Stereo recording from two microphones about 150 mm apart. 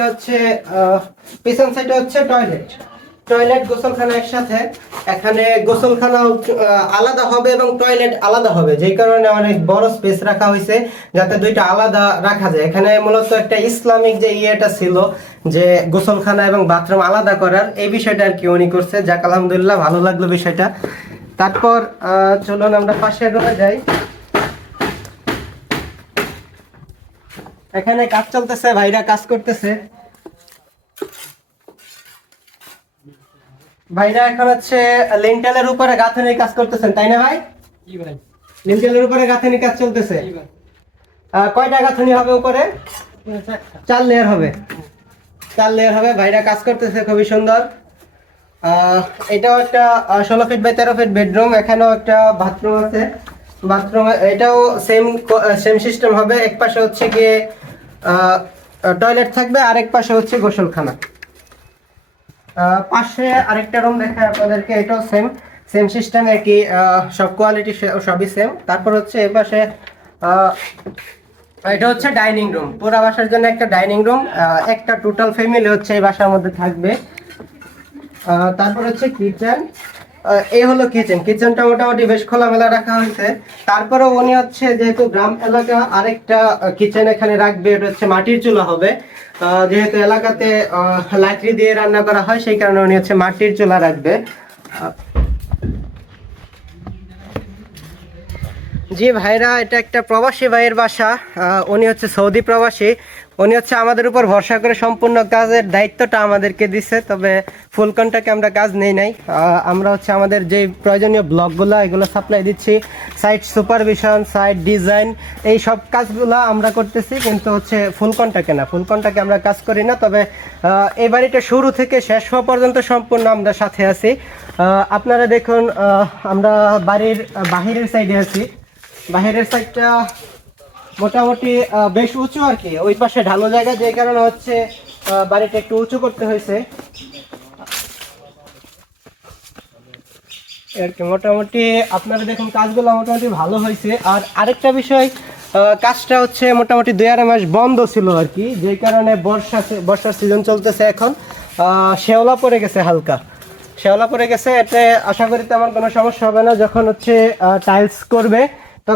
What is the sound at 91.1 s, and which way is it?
Speech, 10° right (ahead or behind).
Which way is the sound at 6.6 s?
90° right.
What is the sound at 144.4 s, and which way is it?
Speech, 5° left (ahead or behind).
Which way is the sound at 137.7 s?
Centre (ahead or behind).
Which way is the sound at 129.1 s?
10° right (ahead or behind).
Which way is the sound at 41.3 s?
15° right (ahead or behind).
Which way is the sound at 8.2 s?
30° right (ahead or behind).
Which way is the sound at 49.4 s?
20° right (ahead or behind).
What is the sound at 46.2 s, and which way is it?
Speech, 90° right.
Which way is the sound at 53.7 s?
5° right (ahead or behind).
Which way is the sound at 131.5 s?
25° right (ahead or behind).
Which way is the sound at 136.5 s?
5° left (ahead or behind).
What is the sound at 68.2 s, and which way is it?
Speech, 20° right (ahead or behind).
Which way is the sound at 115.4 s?
20° right (ahead or behind).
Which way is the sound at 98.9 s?
5° left (ahead or behind).